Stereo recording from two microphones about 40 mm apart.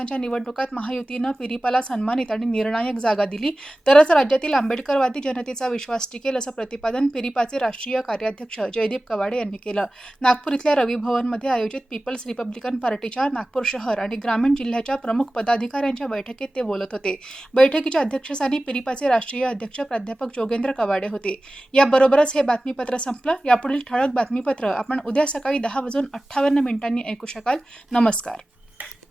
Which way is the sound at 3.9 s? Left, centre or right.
Left.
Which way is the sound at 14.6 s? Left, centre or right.
Left.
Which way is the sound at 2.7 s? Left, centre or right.
Left.